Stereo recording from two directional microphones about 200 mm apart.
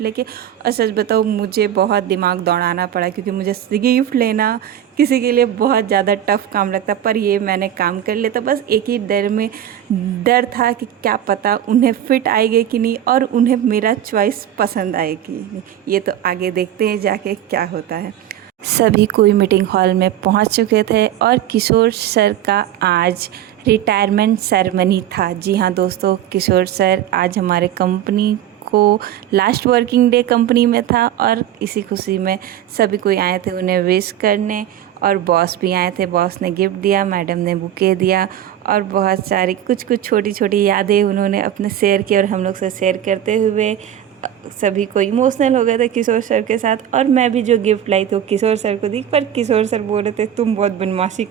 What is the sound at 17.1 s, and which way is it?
A woman's voice, 50° right (ahead or behind).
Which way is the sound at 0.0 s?
50° right (ahead or behind).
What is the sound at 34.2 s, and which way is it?
A woman's voice, 45° right (ahead or behind).